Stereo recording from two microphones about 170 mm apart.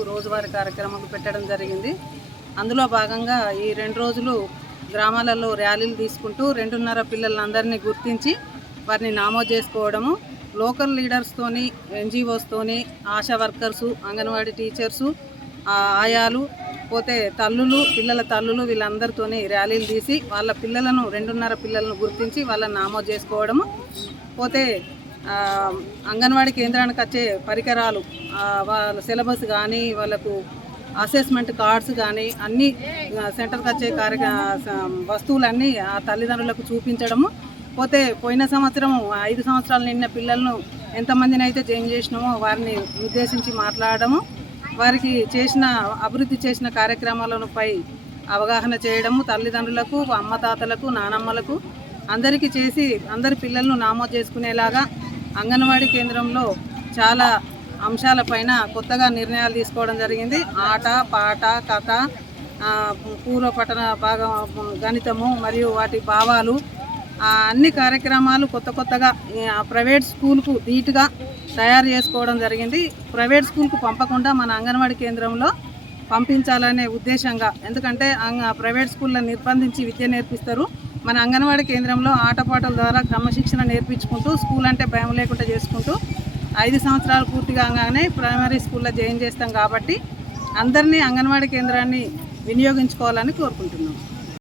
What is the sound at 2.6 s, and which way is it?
Speech, 5° right (ahead or behind).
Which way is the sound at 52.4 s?
50° left (ahead or behind).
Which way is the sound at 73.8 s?
10° right (ahead or behind).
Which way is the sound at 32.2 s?
35° right (ahead or behind).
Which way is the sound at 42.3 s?
10° right (ahead or behind).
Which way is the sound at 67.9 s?
10° right (ahead or behind).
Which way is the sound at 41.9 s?
35° right (ahead or behind).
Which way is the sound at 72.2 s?
5° right (ahead or behind).